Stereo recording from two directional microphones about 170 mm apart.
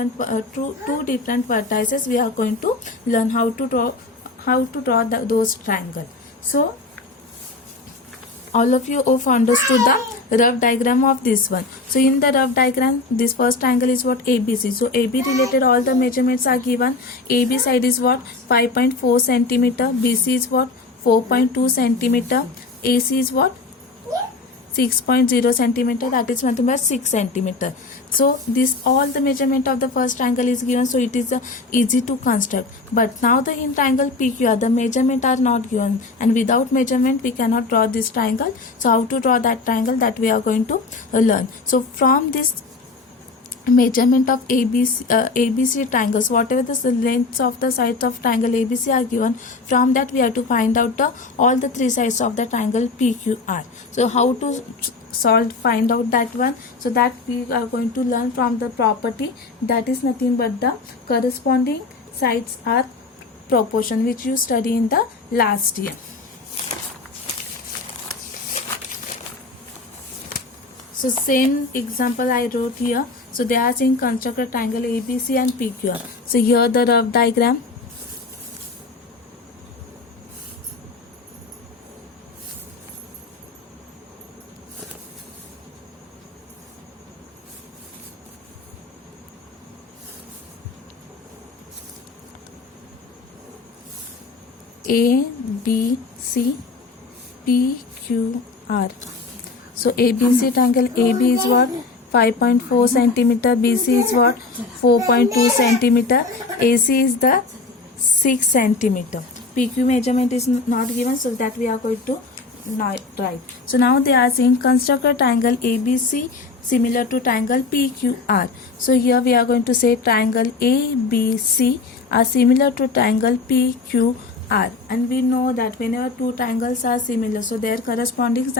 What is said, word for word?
uh, two, two different vertices, we are going to learn how to draw how to draw the, those triangle. So all of you have understood the rough diagram of this one. So in the rough diagram, this first triangle is what? A B C. So A B related all the measurements are given. A B side is what? five point four centimeter. B C is what? four point two centimeter. A C is what? six point zero centimeter, that is nothing but six centimeter. So this all the measurement of the first triangle is given, so it is uh, easy to construct. But now the in triangle P Q R, the measurement are not given, and without measurement we cannot draw this triangle. So how to draw that triangle, that we are going to uh, learn. So from this measurement of A B C, uh, A B C triangles, whatever the lengths of the sides of triangle A B C are given, from that we have to find out the all the three sides of the triangle P Q R. So how to solve find out that one? So that we are going to learn from the property, that is nothing but the corresponding sides are proportion, which you study in the last year. So same example I wrote here. So they are saying construct a triangle A B C and P Q R. So here the rough diagram. A B C P Q R. So A B C triangle, A B is what? five point four centimeter, B C is what? four point two centimeter, A C is the six centimeter. P Q measurement is not given, so that we are going to not write. So now they are saying construct a triangle A B C similar to triangle P Q R. So here we are going to say triangle A B C are similar to triangle P Q R, and we know that whenever two triangles are similar, so their corresponding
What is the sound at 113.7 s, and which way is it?
A woman's voice, 65° left (ahead or behind).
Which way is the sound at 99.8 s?
60° left (ahead or behind).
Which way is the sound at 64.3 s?
60° left (ahead or behind).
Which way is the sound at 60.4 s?
65° left (ahead or behind).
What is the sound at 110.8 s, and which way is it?
A woman's voice, 55° left (ahead or behind).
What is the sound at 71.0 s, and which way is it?
Speech, 55° left (ahead or behind).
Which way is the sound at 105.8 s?
65° left (ahead or behind).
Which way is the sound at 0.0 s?
50° left (ahead or behind).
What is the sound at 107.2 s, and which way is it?
A woman's voice, 55° left (ahead or behind).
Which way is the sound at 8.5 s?
45° left (ahead or behind).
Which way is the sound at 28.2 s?
55° left (ahead or behind).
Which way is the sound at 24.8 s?
65° left (ahead or behind).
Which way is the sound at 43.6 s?
55° left (ahead or behind).